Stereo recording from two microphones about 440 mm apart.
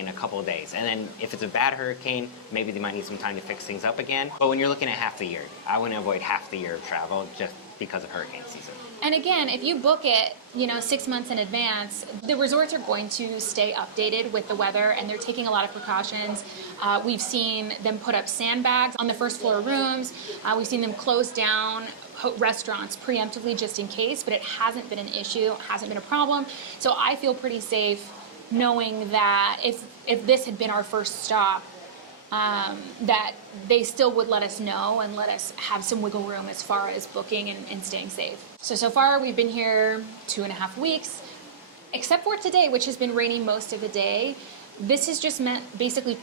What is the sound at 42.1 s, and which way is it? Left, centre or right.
A woman's voice, right.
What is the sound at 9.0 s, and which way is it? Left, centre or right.
Speech, right.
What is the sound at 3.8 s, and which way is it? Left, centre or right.
Speech, left.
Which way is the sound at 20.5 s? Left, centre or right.
Right.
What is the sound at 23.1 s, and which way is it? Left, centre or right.
A woman's voice, right.